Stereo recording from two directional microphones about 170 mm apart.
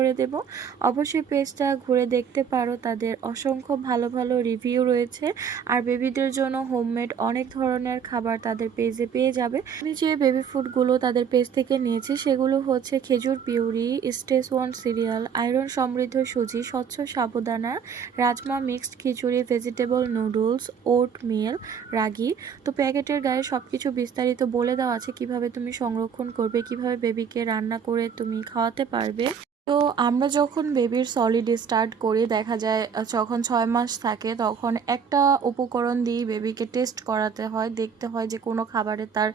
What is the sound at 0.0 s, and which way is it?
Speech, 20° right (ahead or behind).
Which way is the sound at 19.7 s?
20° right (ahead or behind).